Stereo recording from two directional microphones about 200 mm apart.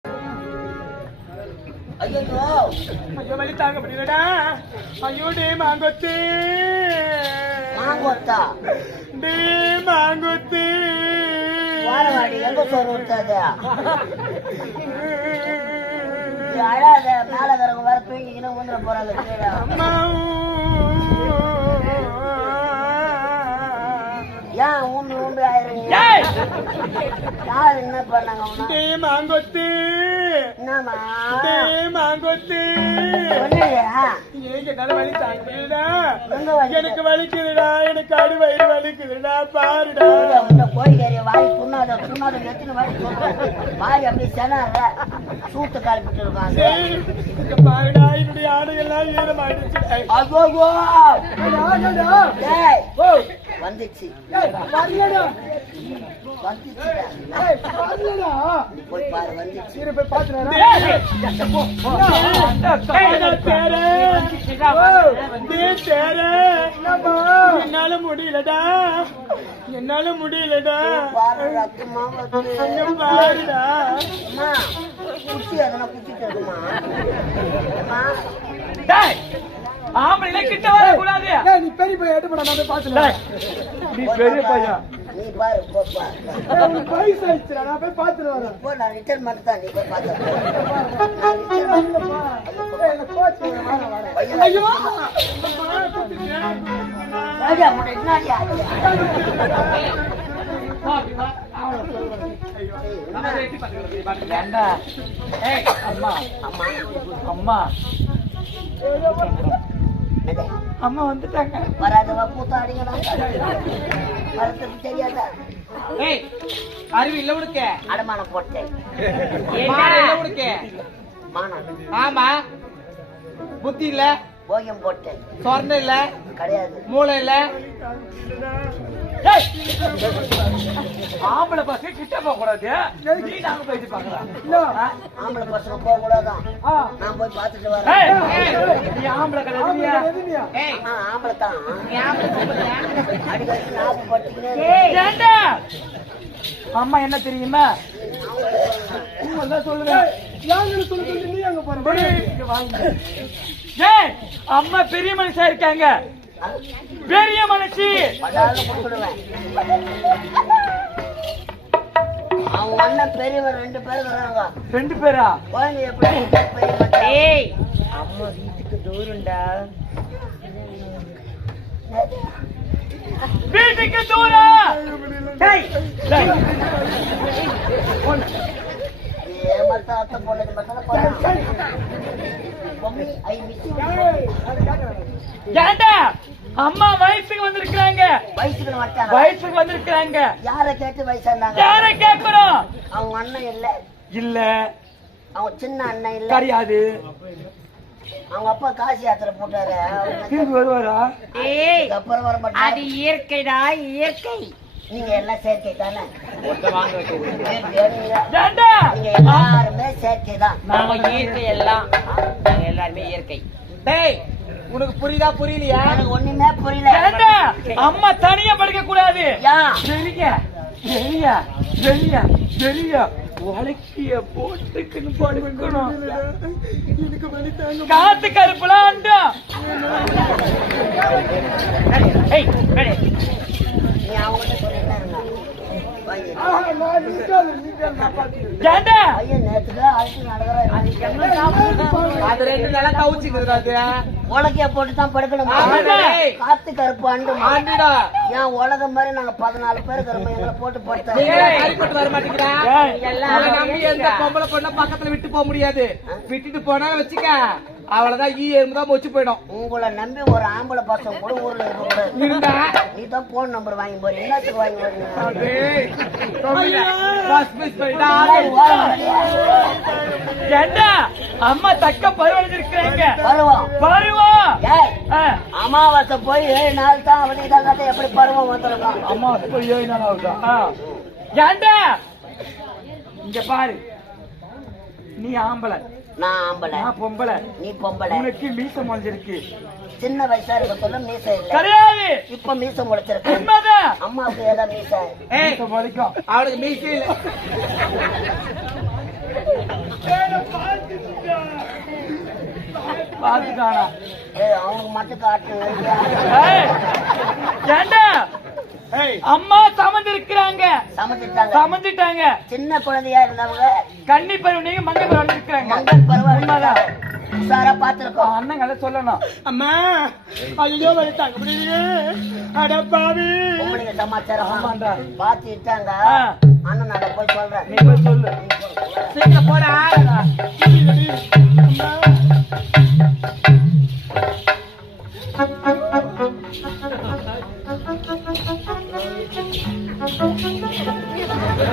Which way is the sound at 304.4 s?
10° left (ahead or behind).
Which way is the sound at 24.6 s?
10° left (ahead or behind).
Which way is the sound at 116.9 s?
10° right (ahead or behind).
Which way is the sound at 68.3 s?
20° right (ahead or behind).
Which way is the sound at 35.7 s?
15° right (ahead or behind).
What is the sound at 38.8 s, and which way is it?
Speech, 20° right (ahead or behind).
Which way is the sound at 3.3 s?
15° right (ahead or behind).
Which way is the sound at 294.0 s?
10° left (ahead or behind).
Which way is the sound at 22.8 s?
15° right (ahead or behind).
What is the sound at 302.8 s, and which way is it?
Chatter, centre (ahead or behind).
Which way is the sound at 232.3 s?
Centre (ahead or behind).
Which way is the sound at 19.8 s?
20° right (ahead or behind).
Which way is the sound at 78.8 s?
Centre (ahead or behind).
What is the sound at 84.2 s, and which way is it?
A man's voice, centre (ahead or behind).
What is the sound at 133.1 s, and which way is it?
A woman's voice, 15° left (ahead or behind).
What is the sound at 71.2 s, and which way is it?
Speech, 10° left (ahead or behind).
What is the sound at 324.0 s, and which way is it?
Speech, 5° left (ahead or behind).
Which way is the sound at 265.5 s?
10° right (ahead or behind).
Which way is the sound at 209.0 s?
5° left (ahead or behind).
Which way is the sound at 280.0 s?
10° right (ahead or behind).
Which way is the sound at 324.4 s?
10° right (ahead or behind).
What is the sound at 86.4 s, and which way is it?
A woman's voice, 20° left (ahead or behind).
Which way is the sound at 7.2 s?
5° right (ahead or behind).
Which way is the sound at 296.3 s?
10° right (ahead or behind).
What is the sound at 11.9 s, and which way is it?
Speech, 10° left (ahead or behind).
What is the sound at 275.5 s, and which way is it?
Speech, 10° left (ahead or behind).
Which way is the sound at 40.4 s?
10° left (ahead or behind).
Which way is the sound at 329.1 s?
10° right (ahead or behind).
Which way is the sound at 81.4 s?
20° left (ahead or behind).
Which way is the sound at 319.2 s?
25° right (ahead or behind).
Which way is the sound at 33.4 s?
10° left (ahead or behind).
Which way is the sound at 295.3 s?
10° right (ahead or behind).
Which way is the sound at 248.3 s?
5° left (ahead or behind).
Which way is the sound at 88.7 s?
10° left (ahead or behind).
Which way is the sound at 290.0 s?
10° left (ahead or behind).